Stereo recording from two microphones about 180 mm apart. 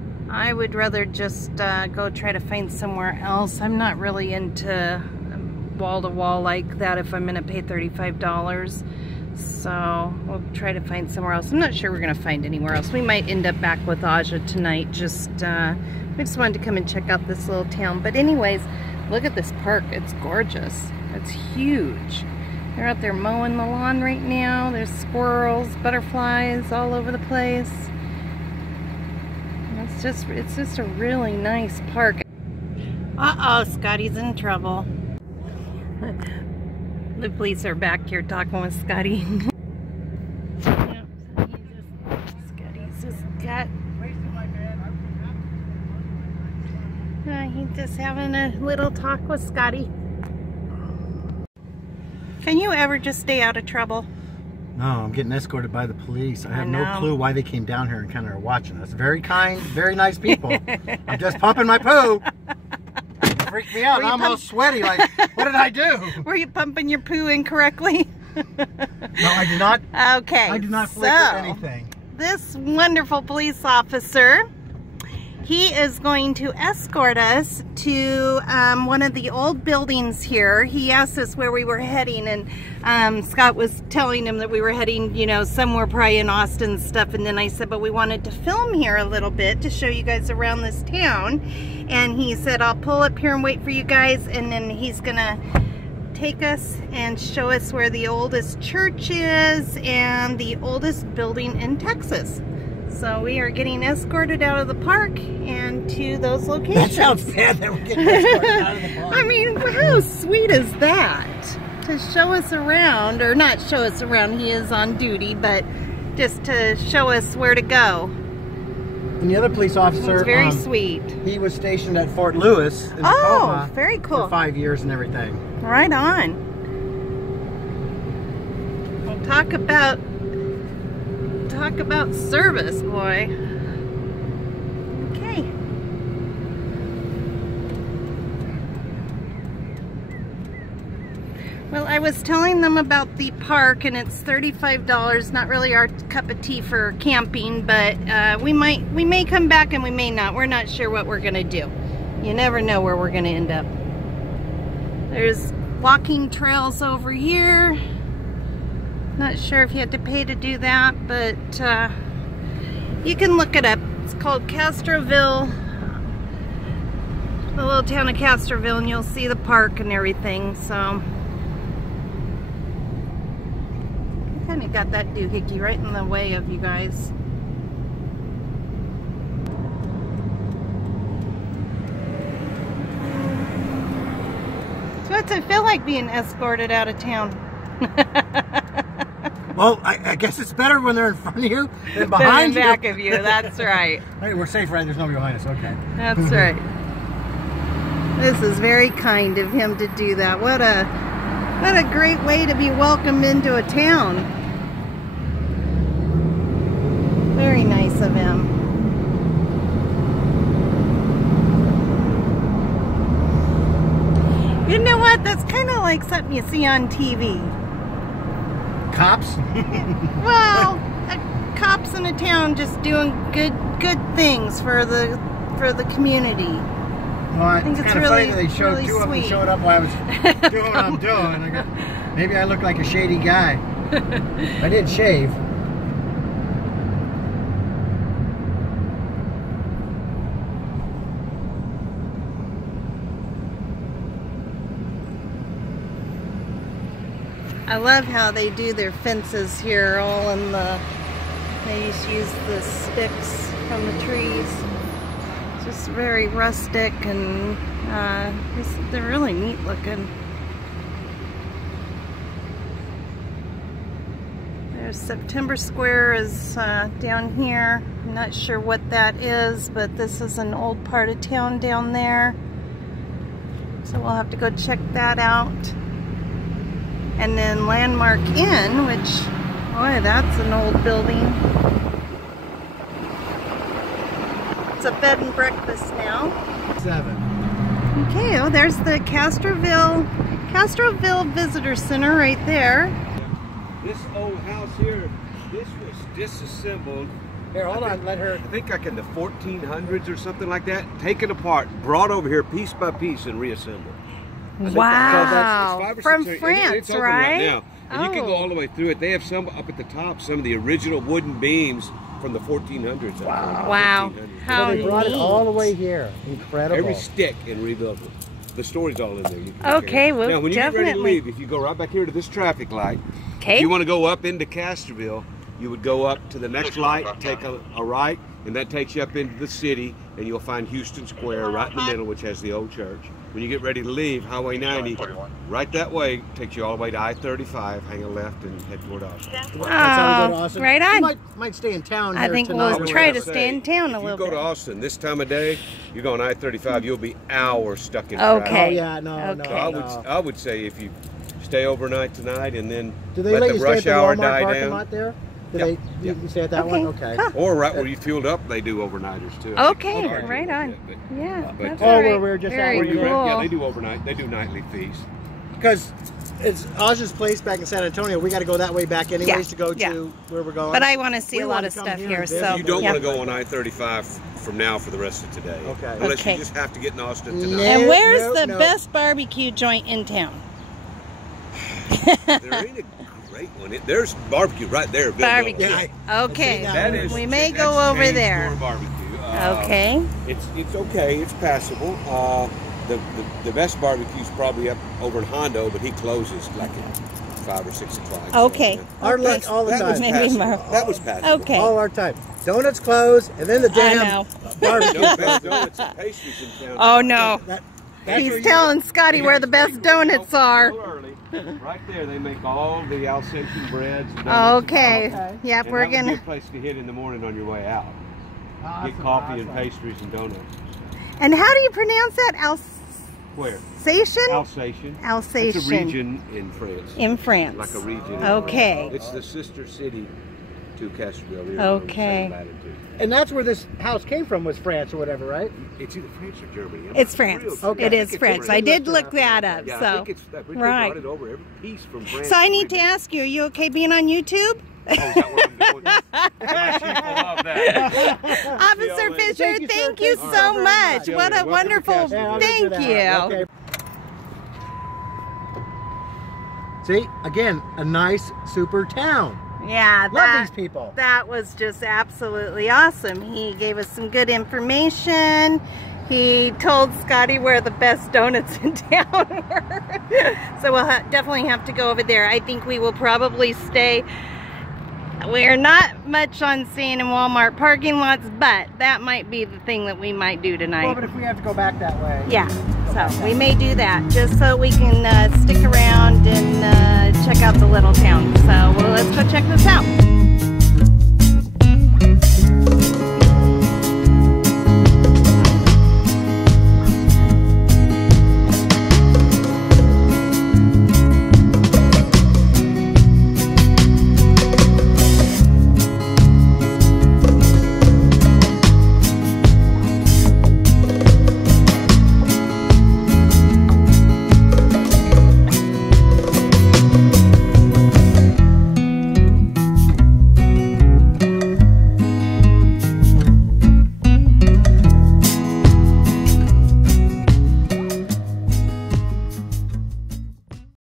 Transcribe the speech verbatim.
I would rather just uh, go try to find somewhere else. I'm not really into wall-to-wall like that if I'm gonna pay thirty-five dollars. So we'll try to find somewhere else. I'm not sure we're gonna find anywhere else. We might end up back with Aja tonight. Just uh, we just wanted to come and check out this little town. But anyways, look at this park. It's gorgeous. It's huge. They're out there mowing the lawn right now. There's squirrels, butterflies all over the place. It's just, it's just a really nice park. Uh-oh, Scotty's in trouble. The police are back here talking with Scotty. Yep, just, Scotty's just got... Uh, he's just having a little talk with Scotty. Can you ever just stay out of trouble? No, I'm getting escorted by the police. I have I no clue why they came down here and kind of are watching us. Very kind, very nice people. I'm just pumping my poo. It freaked me out. I'm all sweaty. Like, what did I do? Were you pumping your poo incorrectly? No, I did not. Okay. I did not flicker so, anything. This wonderful police officer, he is going to escort us to um, one of the old buildings here. He asked us where we were heading, and um, Scott was telling him that we were heading, you know, somewhere probably in Austin and stuff. And then I said, but we wanted to film here a little bit to show you guys around this town. And he said, I'll pull up here and wait for you guys. And then he's gonna take us and show us where the oldest church is and the oldest building in Texas. So we are getting escorted out of the park and to those locations. That sounds bad that we're getting escorted out of the park. I mean, how sweet is that? To show us around, or not show us around, he is on duty, but just to show us where to go. And the other police officer, was very um, sweet. He was stationed at Fort Lewis in oh, very cool. for five years and everything. Right on. We'll talk about Talk about service, boy. Okay. Well, I was telling them about the park, and it's thirty-five dollars. Not really our cup of tea for camping, but uh, we might, we may come back and we may not. We're not sure what we're gonna do. You never know where we're gonna end up. There's walking trails over here. Not sure if you had to pay to do that, but uh, you can look it up. It's called Castroville, the little town of Castroville, and you'll see the park and everything. So, I kind of got that doohickey right in the way of you guys. So what's it feel like being escorted out of town? Well, I, I guess it's better when they're in front of you than behind you. back of you, that's right. Hey, we're safe, right? There's nobody behind us, okay. That's right. This is very kind of him to do that. What a, what a great way to be welcomed into a town. Very nice of him. You know what? That's kind of like something you see on T V. Cops? Well, uh, cops in a town just doing good good things for the for the community. Well, I think it's, it's kind of really, funny that they showed really two sweet. of them showed up while I was doing what I'm doing. I got, maybe I look like a shady guy. I did shave. I love how they do their fences here, all in the, they just use the sticks from the trees. It's just very rustic, and uh, they're really neat looking. There's September Square is uh, down here. I'm not sure what that is, but this is an old part of town down there. So we'll have to go check that out. And then Landmark Inn, which, boy, that's an old building. It's a bed and breakfast now. Seven. Okay, oh, there's the Castroville, Castroville Visitor Center right there. This old house here, this was disassembled. Here, hold I on, think, let her. I think like in the fourteen hundreds or something like that, taken apart, brought over here piece by piece and reassembled. Wow, that, from France, it, it's open right? right now. And oh. you can go all the way through it. They have some up at the top, some of the original wooden beams from the fourteen hundreds. Wow. Wow. How so they brought neat. it all the way here. Incredible. Every stick and rebuilt it. The story's all in there. You can okay, well, now, when you definitely. get ready to leave, if you go right back here to this traffic light, okay. if you want to go up into Castroville, you would go up to the next light, take a, a right, and that takes you up into the city, and you'll find Houston Square right in the middle, which has the old church. When you get ready to leave, Highway ninety, right that way, takes you all the way to I thirty-five, hang a left, and head toward Austin. Oh, That's how we go to Austin. Right on. We might, might stay in town I here think tonight. we'll try to say, stay in town a little bit. If you go to Austin this time of day, you go on I thirty-five, you'll be hours stuck in traffic. Okay. Oh, yeah, no, okay. no, so I, would, no. I would say if you stay overnight tonight and then Do they let, let the rush the hour die down. Lot there? Do yep. they yep. you stay at that okay. one? Okay. Huh. Or right where you fueled up, they do overnighters too. Okay, right on. It, but, yeah. But, that's uh, oh, where we're just Very out. Cool. Yeah, they do overnight. They do nightly fees. Because it's Oz's place back in San Antonio. We got to go that way back anyways yeah. to go yeah. to where we're going. But I want to see we a lot of stuff here. here so you don't yeah. want to go on I thirty-five from now for the rest of today. Okay. Unless okay. you just have to get in Austin tonight. No, and where's no, the no. best barbecue joint in town? There ain't a great one. It, there's barbecue right there. Barbecue. Yeah, I, okay. That is, we may go over there. Barbecue. Uh, okay. It's it's okay. It's passable. Uh, the, the the best barbecue is probably up over in Hondo, but he closes like at five or six o'clock. Okay. So, yeah. Our lunch all the that time. Was that was passable. Okay. All our time. Donuts close, and then the damn barbecue. No donuts and pastries in town. Oh no. That, He's telling Scotty where the best donuts are. Right there, they make all the Alsatian breads. And okay. okay. Yep, and we're that gonna. Would be a place to hit in the morning on your way out. Awesome, Get coffee awesome. and pastries and donuts. And how do you pronounce that? Alsatian? Where? Alsatian. Alsatian. It's a region in France. In France. Like a region. Okay. It's the sister city to Castroville. Okay. And that's where this house came from, was France or whatever, right? It's either France or Germany. I'm it's France. Okay. It is France. I did look that up. Yeah, so. I think it's that. Right. Brought it over every piece from France. So I need to ask you, are you okay being on YouTube? Oh, is that what I'm doing? My people love that. Officer Fisher, thank you, thank you so right. much. What a wonderful, yeah, thank you. Okay. See, again, a nice, super town. Yeah, that, love these people. That was just absolutely awesome. He gave us some good information. He told Scotty where the best donuts in town were. So we'll ha definitely have to go over there. I think we will probably stay. We're not much on staying in Walmart parking lots, but that might be the thing that we might do tonight. Well, but if we have to go back that way. Yeah, so we may do that just so we can uh, stick around and uh, check out the little town. So well, let's go check this out.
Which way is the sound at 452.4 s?
65° right (ahead or behind).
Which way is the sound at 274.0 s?
25° left (ahead or behind).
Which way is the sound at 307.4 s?
70° left (ahead or behind).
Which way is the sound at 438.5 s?
50° left (ahead or behind).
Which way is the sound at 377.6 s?
35° right (ahead or behind).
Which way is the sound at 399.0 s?
10° left (ahead or behind).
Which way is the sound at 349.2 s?
10° right (ahead or behind).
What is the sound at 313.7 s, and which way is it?
Speech, 5° right (ahead or behind).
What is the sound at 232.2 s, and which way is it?
Speech, 65° left (ahead or behind).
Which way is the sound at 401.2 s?
35° right (ahead or behind).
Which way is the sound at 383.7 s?
5° right (ahead or behind).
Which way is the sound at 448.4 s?
50° right (ahead or behind).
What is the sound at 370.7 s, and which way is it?
Speech, 10° right (ahead or behind).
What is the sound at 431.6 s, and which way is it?
Speech, 45° left (ahead or behind).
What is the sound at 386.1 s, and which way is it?
Speech, 5° left (ahead or behind).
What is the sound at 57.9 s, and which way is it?
A woman's voice, 10° right (ahead or behind).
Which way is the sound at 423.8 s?
20° left (ahead or behind).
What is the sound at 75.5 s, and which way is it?
Speech, 10° left (ahead or behind).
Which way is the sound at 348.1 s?
15° right (ahead or behind).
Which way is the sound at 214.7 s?
10° left (ahead or behind).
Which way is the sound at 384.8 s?
25° right (ahead or behind).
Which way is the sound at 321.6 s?
30° left (ahead or behind).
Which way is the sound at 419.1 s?
40° right (ahead or behind).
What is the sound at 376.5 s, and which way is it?
Speech, 10° right (ahead or behind).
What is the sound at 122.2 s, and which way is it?
Speech, 15° left (ahead or behind).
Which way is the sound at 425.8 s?
50° right (ahead or behind).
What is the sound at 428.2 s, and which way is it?
Speech, 45° left (ahead or behind).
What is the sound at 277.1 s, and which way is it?
Speech, 15° left (ahead or behind).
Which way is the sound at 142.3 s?
15° left (ahead or behind).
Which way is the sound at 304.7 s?
25° left (ahead or behind).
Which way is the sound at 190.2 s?
10° left (ahead or behind).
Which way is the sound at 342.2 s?
10° right (ahead or behind).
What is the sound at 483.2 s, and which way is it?
Speech, 15° right (ahead or behind).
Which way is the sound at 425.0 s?
20° left (ahead or behind).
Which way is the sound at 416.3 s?
40° right (ahead or behind).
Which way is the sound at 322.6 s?
Centre (ahead or behind).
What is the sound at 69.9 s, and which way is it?
Speech, 15° left (ahead or behind).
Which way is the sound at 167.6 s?
5° left (ahead or behind).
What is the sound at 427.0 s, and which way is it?
Speech, 35° left (ahead or behind).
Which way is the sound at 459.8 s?
10° left (ahead or behind).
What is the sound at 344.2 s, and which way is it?
Speech, 10° right (ahead or behind).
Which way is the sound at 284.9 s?
5° right (ahead or behind).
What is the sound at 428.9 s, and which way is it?
Speech, 20° right (ahead or behind).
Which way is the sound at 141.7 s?
Centre (ahead or behind).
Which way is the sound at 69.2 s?
15° left (ahead or behind).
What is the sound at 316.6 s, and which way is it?
Speech, 65° left (ahead or behind).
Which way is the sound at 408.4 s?
20° left (ahead or behind).